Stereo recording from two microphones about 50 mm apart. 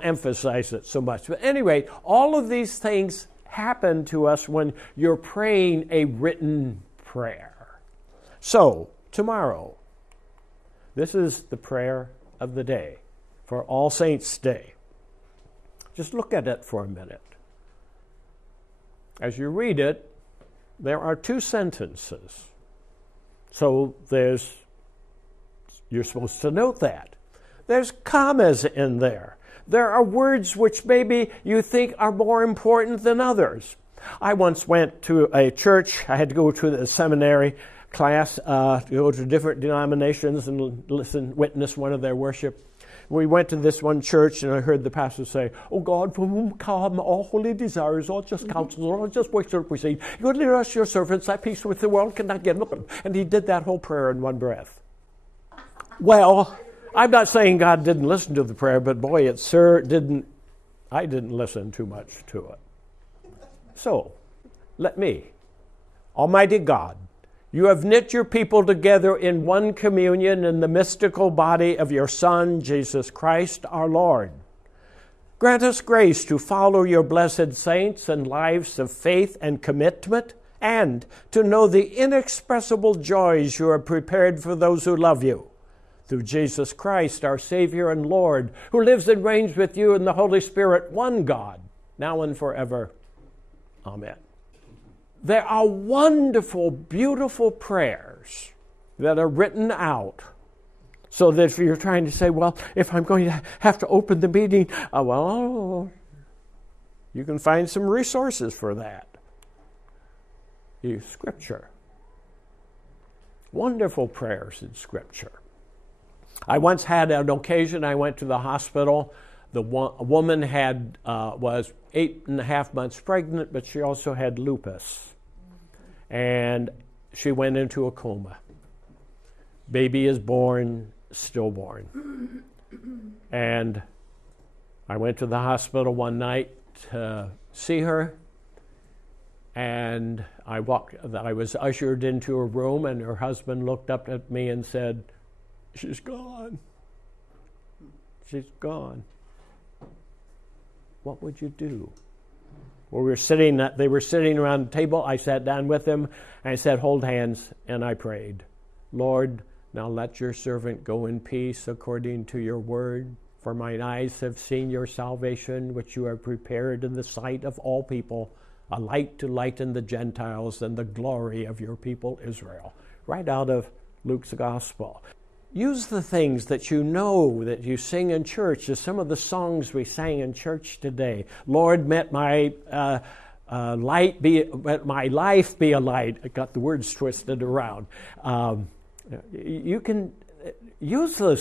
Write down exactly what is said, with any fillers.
emphasize it so much. But anyway, all of these things happen to us when you're praying a written prayer. So, tomorrow, this is the prayer of the day for All Saints' Day. Just look at it for a minute. As you read it, there are two sentences. So there's, you're supposed to note that. There's commas in there. There are words which maybe you think are more important than others. I once went to a church. I had to go to the seminary class, uh, to go to different denominations and listen, witness one of their worship. We went to this one church, and I heard the pastor say, "Oh God, from whom come all holy desires, all just counsels, all just wishes to receive. You deliver us your servants, that peace with the world cannot get." And he did that whole prayer in one breath. Well, I'm not saying God didn't listen to the prayer, but boy, it sure didn't, I didn't listen too much to it. So, let me, Almighty God, you have knit your people together in one communion in the mystical body of your Son, Jesus Christ, our Lord. Grant us grace to follow your blessed saints and lives of faith and commitment, and to know the inexpressible joys you have prepared for those who love you. Through Jesus Christ, our Savior and Lord, who lives and reigns with you in the Holy Spirit, one God, now and forever. Amen. There are wonderful, beautiful prayers that are written out so that if you're trying to say, well, if I'm going to have to open the meeting, uh, well, you can find some resources for that. Use Scripture. Wonderful prayers in Scripture. I once had an occasion, I went to the hospital. The wo- a woman had uh, was eight and a half months pregnant, but she also had lupus. And she went into a coma. Baby is born, stillborn. And I went to the hospital one night to see her, and I walked. I was ushered into a room, and her husband looked up at me and said, "She's gone. She's gone." What would you do? Well, we were sitting, they were sitting around the table. I sat down with them, and I said, "Hold hands," and I prayed. "Lord, now let your servant go in peace according to your word. For mine eyes have seen your salvation, which you have prepared in the sight of all people, a light to lighten the Gentiles and the glory of your people Israel." Right out of Luke's Gospel. Use the things that you know that you sing in church. As some of the songs we sang in church today. Lord, let my uh, uh, light be, let my life be a light. I got the words twisted around. Um, you can use those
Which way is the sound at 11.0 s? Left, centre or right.
Left.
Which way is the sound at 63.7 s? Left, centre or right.
Left.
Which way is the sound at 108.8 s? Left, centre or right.
Centre.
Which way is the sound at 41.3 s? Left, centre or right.
Left.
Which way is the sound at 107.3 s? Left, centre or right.
Centre.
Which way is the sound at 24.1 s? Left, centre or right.
Left.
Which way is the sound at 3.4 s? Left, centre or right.
Left.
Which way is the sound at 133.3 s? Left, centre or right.
Left.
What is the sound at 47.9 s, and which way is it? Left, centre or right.
A man's voice, left.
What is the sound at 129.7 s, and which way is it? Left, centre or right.
Speech, centre.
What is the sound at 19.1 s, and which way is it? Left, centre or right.
Speech, left.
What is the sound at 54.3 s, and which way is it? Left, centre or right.
Speech, left.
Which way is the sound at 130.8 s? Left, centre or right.
Left.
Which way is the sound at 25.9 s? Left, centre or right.
Left.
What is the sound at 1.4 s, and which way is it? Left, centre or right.
Speech, centre.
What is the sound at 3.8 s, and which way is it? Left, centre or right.
Speech, left.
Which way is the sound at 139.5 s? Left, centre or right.
Centre.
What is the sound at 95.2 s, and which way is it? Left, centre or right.
A man's voice, centre.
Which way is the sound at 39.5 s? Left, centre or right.
Left.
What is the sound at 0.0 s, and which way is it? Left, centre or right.
Speech, centre.